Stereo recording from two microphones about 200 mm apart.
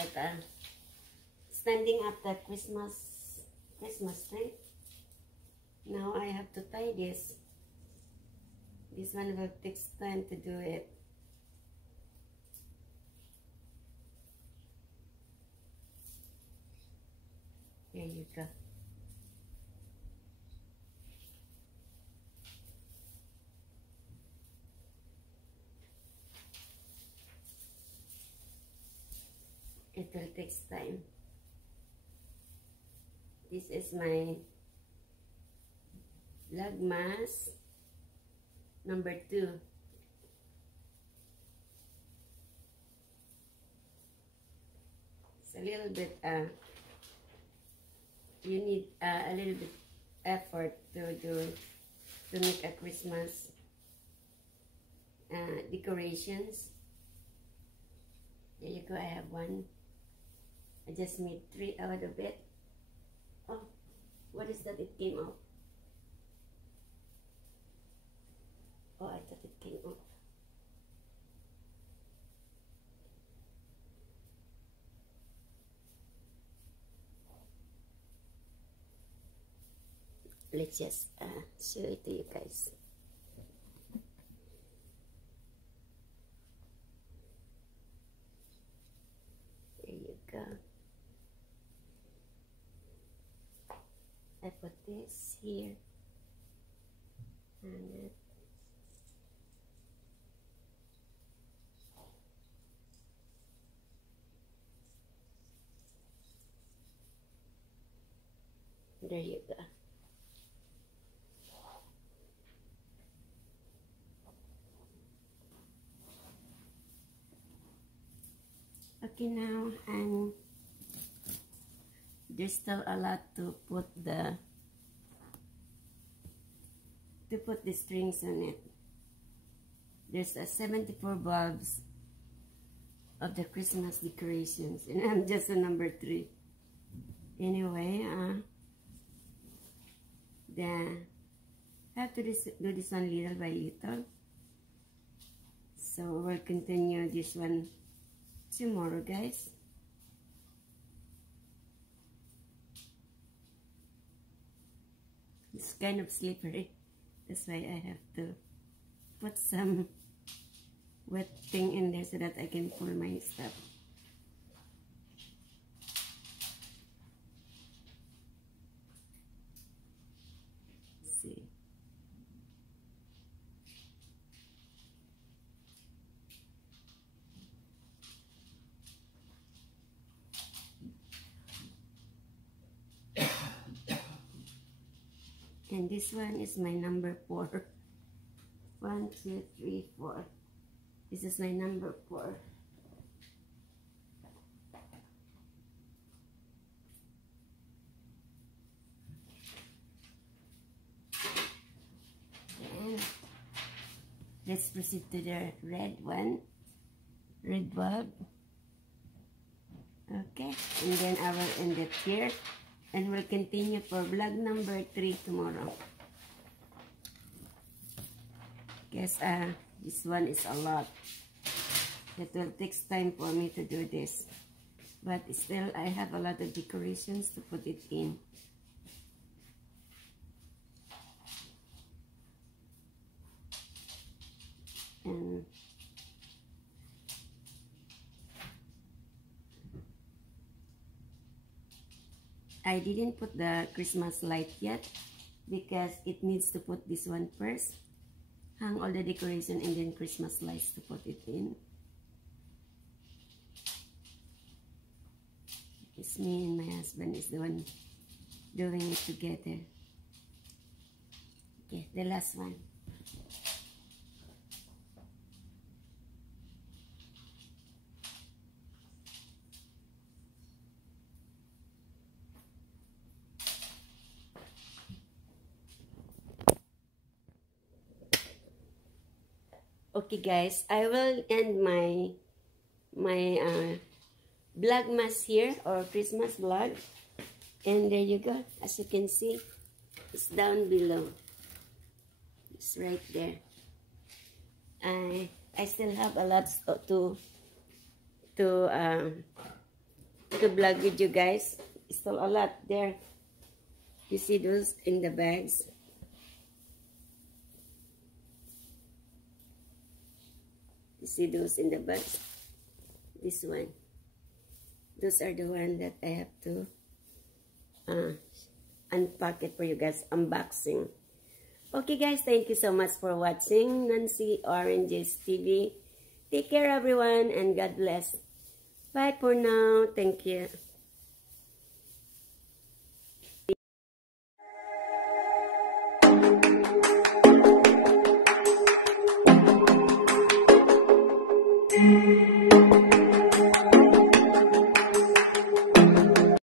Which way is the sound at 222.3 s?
10° left (ahead or behind).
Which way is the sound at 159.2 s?
10° left (ahead or behind).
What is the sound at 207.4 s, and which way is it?
Speech, 10° left (ahead or behind).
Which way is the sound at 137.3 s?
10° left (ahead or behind).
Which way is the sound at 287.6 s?
30° right (ahead or behind).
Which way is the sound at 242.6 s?
10° left (ahead or behind).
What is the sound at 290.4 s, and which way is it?
A woman's voice, 35° right (ahead or behind).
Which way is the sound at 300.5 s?
Centre (ahead or behind).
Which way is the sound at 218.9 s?
10° left (ahead or behind).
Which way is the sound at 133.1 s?
10° left (ahead or behind).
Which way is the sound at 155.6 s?
10° left (ahead or behind).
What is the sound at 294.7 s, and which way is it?
A woman's voice, 40° right (ahead or behind).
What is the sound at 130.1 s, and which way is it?
Speech, 10° left (ahead or behind).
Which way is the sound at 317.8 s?
20° left (ahead or behind).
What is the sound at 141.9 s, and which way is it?
A woman's voice, 10° left (ahead or behind).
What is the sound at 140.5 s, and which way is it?
A woman's voice, 10° left (ahead or behind).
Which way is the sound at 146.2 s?
10° left (ahead or behind).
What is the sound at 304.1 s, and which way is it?
A woman's voice, 50° left (ahead or behind).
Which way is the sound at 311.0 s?
55° left (ahead or behind).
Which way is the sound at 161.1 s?
5° left (ahead or behind).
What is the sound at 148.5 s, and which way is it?
A woman's voice, 10° left (ahead or behind).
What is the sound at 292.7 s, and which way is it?
Speech, 45° right (ahead or behind).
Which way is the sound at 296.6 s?
20° right (ahead or behind).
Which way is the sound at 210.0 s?
10° left (ahead or behind).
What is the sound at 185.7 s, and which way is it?
Speech, 10° left (ahead or behind).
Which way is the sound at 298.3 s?
5° left (ahead or behind).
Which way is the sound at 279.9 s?
5° left (ahead or behind).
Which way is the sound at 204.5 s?
10° left (ahead or behind).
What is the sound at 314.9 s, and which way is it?
A woman's voice, 50° left (ahead or behind).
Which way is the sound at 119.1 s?
10° left (ahead or behind).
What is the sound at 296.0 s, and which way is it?
A woman's voice, 30° right (ahead or behind).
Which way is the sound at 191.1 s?
10° left (ahead or behind).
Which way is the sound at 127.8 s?
10° left (ahead or behind).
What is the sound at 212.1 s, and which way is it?
Speech, 10° left (ahead or behind).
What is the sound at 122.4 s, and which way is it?
Speech, 10° left (ahead or behind).